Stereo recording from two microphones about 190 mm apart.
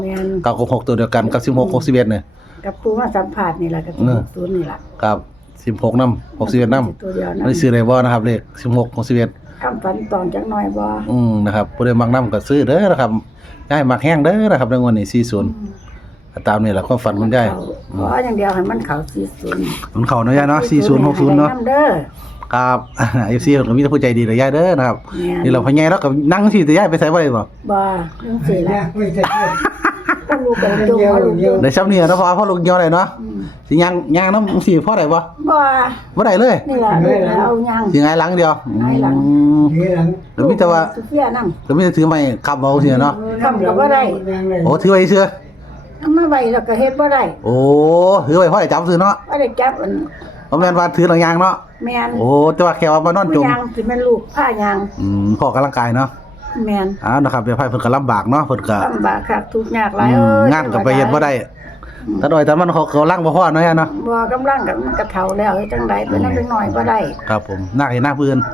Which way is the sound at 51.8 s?
15° right (ahead or behind).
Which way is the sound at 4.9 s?
Centre (ahead or behind).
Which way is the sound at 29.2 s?
10° left (ahead or behind).